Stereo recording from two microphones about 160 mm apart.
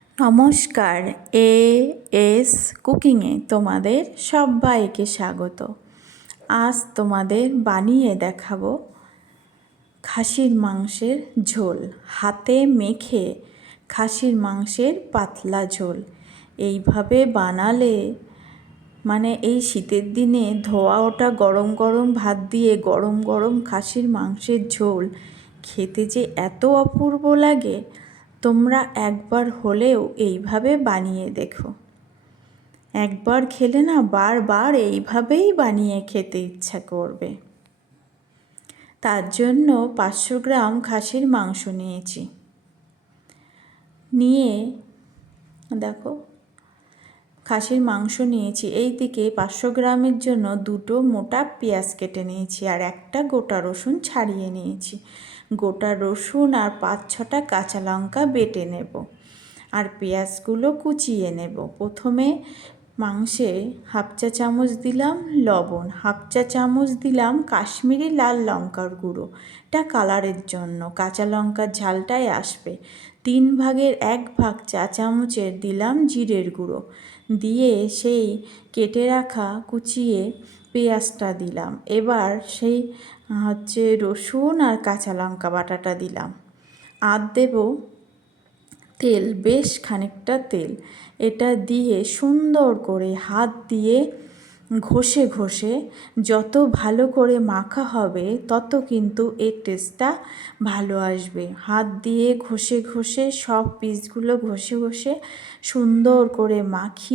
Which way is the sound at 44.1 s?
35° right (ahead or behind).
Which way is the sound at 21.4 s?
35° right (ahead or behind).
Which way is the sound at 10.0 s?
35° right (ahead or behind).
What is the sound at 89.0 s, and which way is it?
Speech, 30° right (ahead or behind).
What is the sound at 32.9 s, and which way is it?
Speech, 45° right (ahead or behind).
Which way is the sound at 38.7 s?
45° right (ahead or behind).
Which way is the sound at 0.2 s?
65° right (ahead or behind).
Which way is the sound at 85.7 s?
35° right (ahead or behind).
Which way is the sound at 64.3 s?
35° right (ahead or behind).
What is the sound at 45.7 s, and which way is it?
Speech, 35° right (ahead or behind).